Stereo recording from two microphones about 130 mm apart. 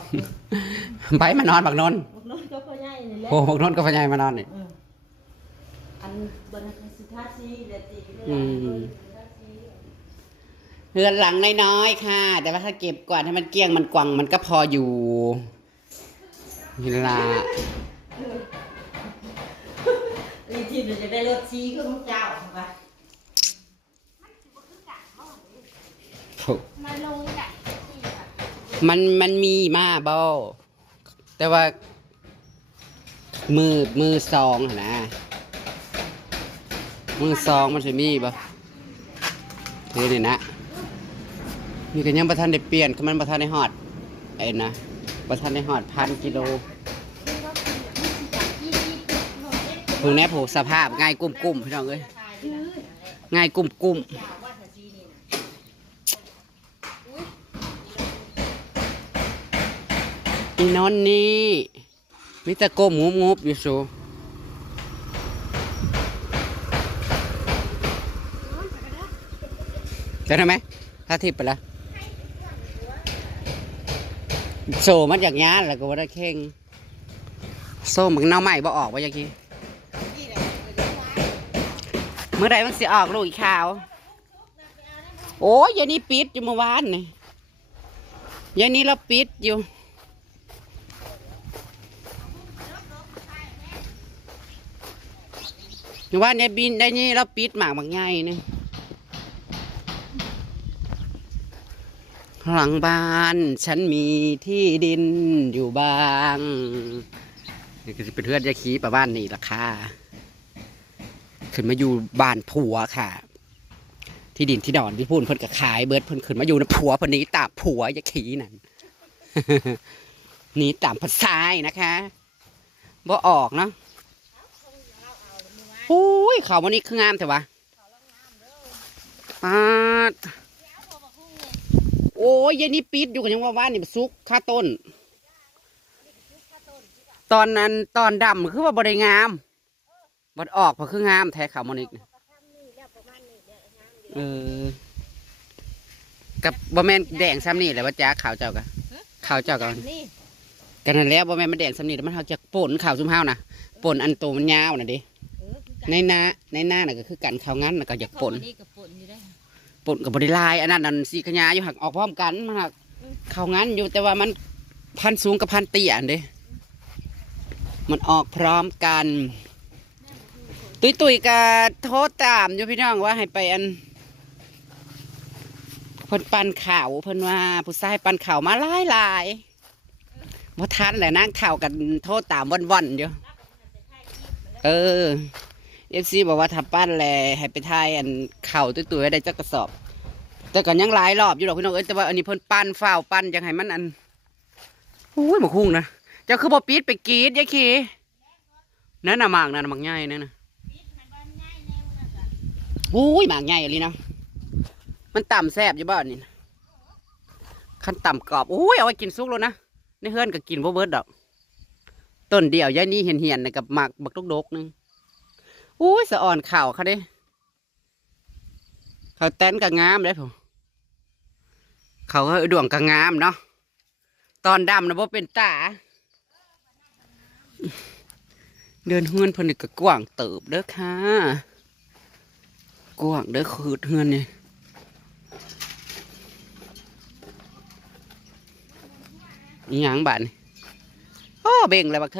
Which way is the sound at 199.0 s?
10° right (ahead or behind).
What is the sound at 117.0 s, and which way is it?
Speech, 10° right (ahead or behind).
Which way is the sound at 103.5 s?
30° right (ahead or behind).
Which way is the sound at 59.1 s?
55° left (ahead or behind).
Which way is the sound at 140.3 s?
35° right (ahead or behind).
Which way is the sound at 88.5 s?
55° right (ahead or behind).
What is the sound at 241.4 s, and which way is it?
Speech, 20° right (ahead or behind).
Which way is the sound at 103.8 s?
70° right (ahead or behind).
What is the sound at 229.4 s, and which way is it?
Speech, 20° right (ahead or behind).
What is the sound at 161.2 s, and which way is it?
Speech, 20° right (ahead or behind).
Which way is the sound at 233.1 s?
15° right (ahead or behind).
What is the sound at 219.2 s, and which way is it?
Speech, 55° right (ahead or behind).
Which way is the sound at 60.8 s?
45° right (ahead or behind).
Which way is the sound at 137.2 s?
15° right (ahead or behind).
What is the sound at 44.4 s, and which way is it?
Speech, 45° right (ahead or behind).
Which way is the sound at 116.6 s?
35° right (ahead or behind).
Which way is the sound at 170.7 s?
55° right (ahead or behind).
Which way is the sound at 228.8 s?
Centre (ahead or behind).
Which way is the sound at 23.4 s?
35° right (ahead or behind).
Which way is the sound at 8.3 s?
70° right (ahead or behind).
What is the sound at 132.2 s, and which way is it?
Speech, 90° right.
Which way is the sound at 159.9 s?
45° right (ahead or behind).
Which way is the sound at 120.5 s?
50° right (ahead or behind).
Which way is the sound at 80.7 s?
90° left.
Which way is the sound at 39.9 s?
30° right (ahead or behind).